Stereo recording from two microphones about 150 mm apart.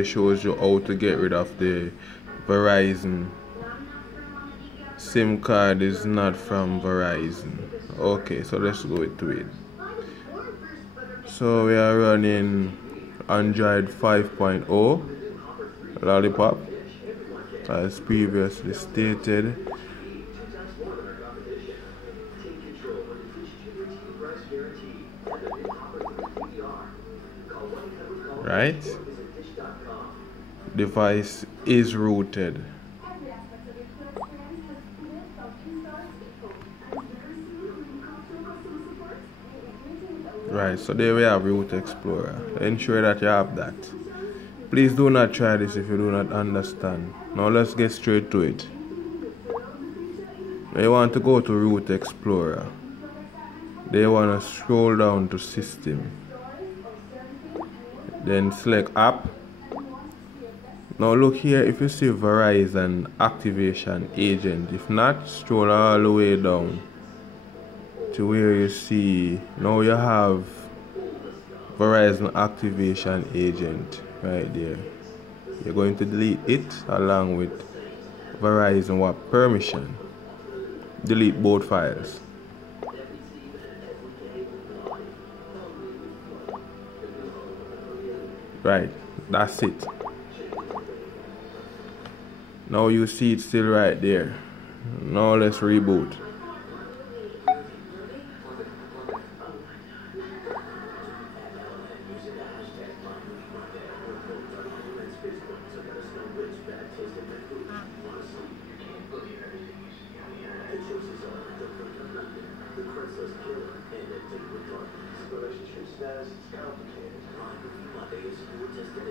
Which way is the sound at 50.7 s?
15° left (ahead or behind).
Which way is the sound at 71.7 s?
5° left (ahead or behind).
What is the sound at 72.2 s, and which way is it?
A man's voice, 20° left (ahead or behind).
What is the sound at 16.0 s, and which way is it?
Speech, 15° left (ahead or behind).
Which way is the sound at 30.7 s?
5° left (ahead or behind).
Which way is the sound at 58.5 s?
10° left (ahead or behind).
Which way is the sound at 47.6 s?
20° left (ahead or behind).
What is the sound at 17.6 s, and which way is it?
Speech, 20° left (ahead or behind).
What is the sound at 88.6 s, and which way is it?
Speech, 15° left (ahead or behind).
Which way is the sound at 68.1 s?
15° left (ahead or behind).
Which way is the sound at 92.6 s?
20° left (ahead or behind).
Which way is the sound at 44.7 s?
10° left (ahead or behind).